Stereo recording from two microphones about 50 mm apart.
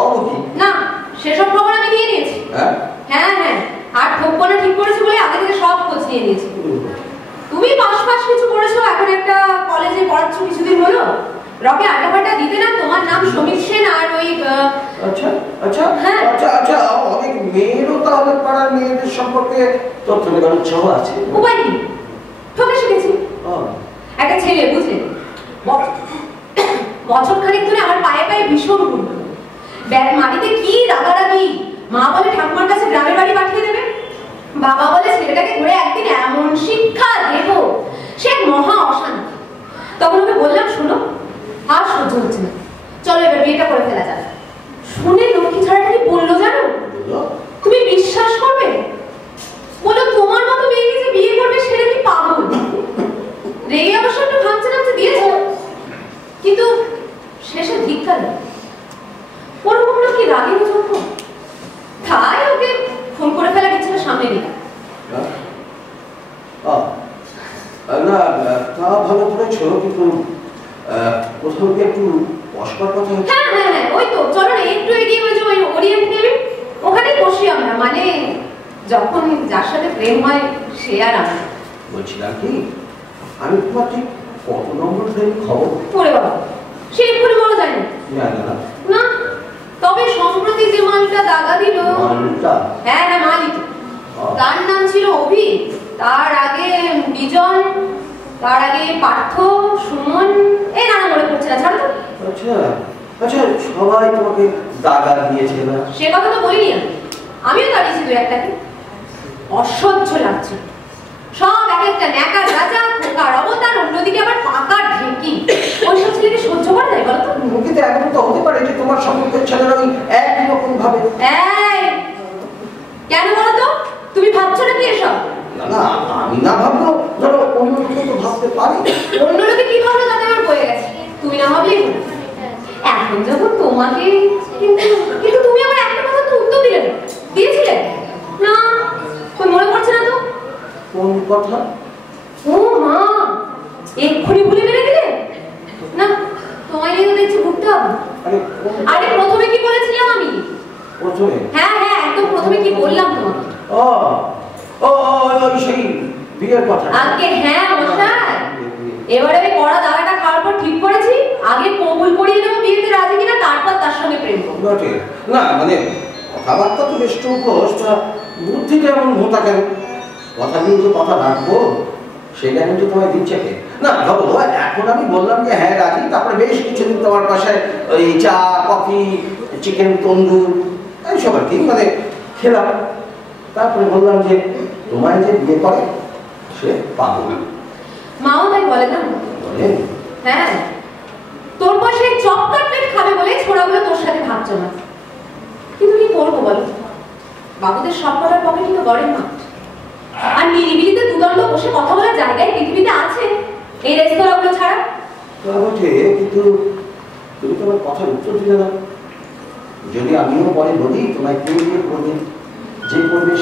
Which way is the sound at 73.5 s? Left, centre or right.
Centre.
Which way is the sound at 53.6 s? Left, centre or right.
Centre.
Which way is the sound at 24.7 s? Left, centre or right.
Centre.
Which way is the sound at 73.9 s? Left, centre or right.
Centre.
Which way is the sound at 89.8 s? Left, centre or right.
Centre.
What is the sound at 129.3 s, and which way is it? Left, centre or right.
A woman's voice, centre.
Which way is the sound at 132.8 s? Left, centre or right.
Left.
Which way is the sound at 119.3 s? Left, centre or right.
Centre.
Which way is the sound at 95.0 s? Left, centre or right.
Centre.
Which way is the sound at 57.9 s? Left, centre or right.
Centre.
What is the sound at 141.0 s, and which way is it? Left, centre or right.
Speech, centre.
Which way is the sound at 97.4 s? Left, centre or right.
Left.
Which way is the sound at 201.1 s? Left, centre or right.
Centre.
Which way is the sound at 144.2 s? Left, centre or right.
Centre.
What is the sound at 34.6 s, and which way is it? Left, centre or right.
A woman's voice, centre.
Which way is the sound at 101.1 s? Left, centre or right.
Centre.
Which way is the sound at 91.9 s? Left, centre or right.
Centre.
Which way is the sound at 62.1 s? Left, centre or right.
Centre.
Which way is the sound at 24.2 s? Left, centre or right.
Centre.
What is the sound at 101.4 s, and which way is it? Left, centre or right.
A woman's voice, centre.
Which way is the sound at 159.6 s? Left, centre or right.
Centre.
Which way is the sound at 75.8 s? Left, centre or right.
Centre.